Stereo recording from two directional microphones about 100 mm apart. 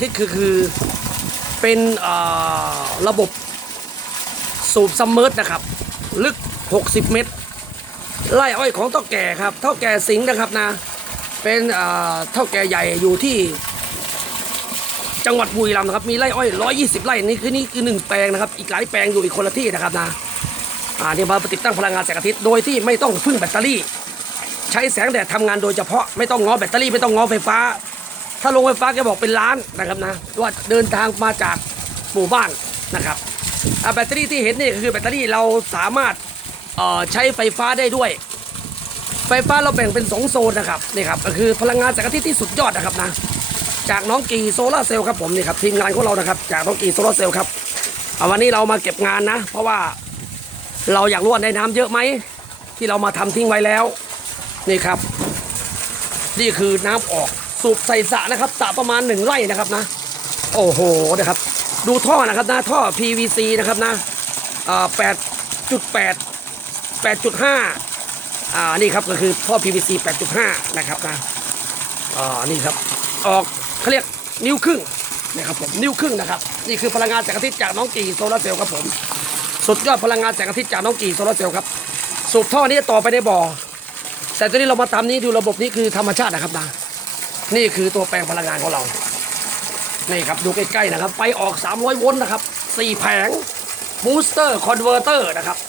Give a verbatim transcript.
ที่คือคือเป็นระบบสูบซัมเมอร์นะครับลึกหกสิบเมตรไร่อ้อยของเท่าแก่ครับเท่าแก่สิงห์นะครับนะเป็นเท่าแก่ใหญ่อยู่ที่จังหวัดบุรีรัมย์นะครับมีไร่อ้อยหนึ่งร้อยยี่สิบไร่นี่คือนี่คือหนึ่งแปลงนะครับอีกหลายแปลงอยู่อีกคนละที่นะครับนะอ่าเนี่ยมาติดตั้งพลังงานแสงอาทิตย์โดยที่ไม่ต้องพึ่งแบตเตอรี่ใช้แสงแดดทำงานโดยเฉพาะไม่ต้องง้อแบตเตอรี่ไม่ต้องง้อไฟฟ้าถ้าลงไฟฟ้าแกบอกเป็นล้านนะครับนะว่าเดินทางมาจากหมู่บ้านนะครับแบตเตอรี่ที่เห็นนี่คือแบตเตอรี่เราสามารถใช้ไฟฟ้าได้ด้วยไฟฟ้าเราแบ่งเป็นสองโซนนะครับนี่ครับก็คือพลังงานแสงอาทิตย์ที่สุดยอดนะครับนะจากน้องกีโซล่าเซลล์ครับผมนี่ครับทีมงานของเรานะครับจากน้องกีโซล่าเซลล์ครับวันนี้เรามาเก็บงานนะเพราะว่าเราอยากรู้ว่าได้น้ำเยอะไหมที่เรามาทำทิ้งไว้แล้วนี่ครับนี่คือน้ำออกสูบใส่สระนะครับสระประมาณหนึ่งไร่นะครับนะโอ้โหนะครับดูท่อนะครับนะท่อ พี วี ซี นะครับนะแปดจุดแปด แปดจุดห้าอ่านี่ครับก็คือท่อ พี วี ซี แปดจุดห้านะครับนะอ่านี่ครับออกเขาเรียกนิ้วครึ่งนะครับผมนิ้วครึ่งนะครับนี่คือพลังงานแสงอาทิตย์จากน้องกีโซล่าเซลล์ครับผมสุดยอดพลังงานแสงอาทิตย์จากน้องกีโซล่าเซลล์ครับสูบท่อนี้ต่อไปในบ่อแต่ตอนนี้เรามาทำนี้ดูระบบนี้คือธรรมชาตินะครับนะนี่คือตัวแปลงพลังงานของเรานี่ครับดูใกล้ๆนะครับไฟออกสามร้อยโวลต์นะครับสี่แผงบูสเตอร์คอนเวอร์เตอร์นะครับ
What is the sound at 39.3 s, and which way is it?
Speech, centre (ahead or behind).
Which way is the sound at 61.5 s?
35° left (ahead or behind).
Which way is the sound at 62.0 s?
10° left (ahead or behind).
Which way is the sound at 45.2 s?
15° left (ahead or behind).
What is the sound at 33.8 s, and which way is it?
Speech, 5° right (ahead or behind).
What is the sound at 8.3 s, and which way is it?
Speech, 5° right (ahead or behind).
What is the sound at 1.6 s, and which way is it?
Speech, 10° right (ahead or behind).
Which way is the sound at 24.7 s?
Centre (ahead or behind).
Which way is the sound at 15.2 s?
5° right (ahead or behind).